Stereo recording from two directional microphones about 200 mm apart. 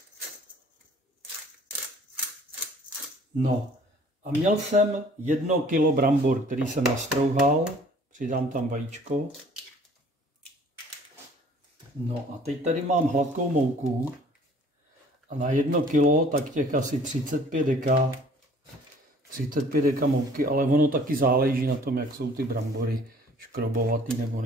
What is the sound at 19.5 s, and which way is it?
Speech, 45° right (ahead or behind).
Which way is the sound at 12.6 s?
35° right (ahead or behind).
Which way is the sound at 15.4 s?
40° right (ahead or behind).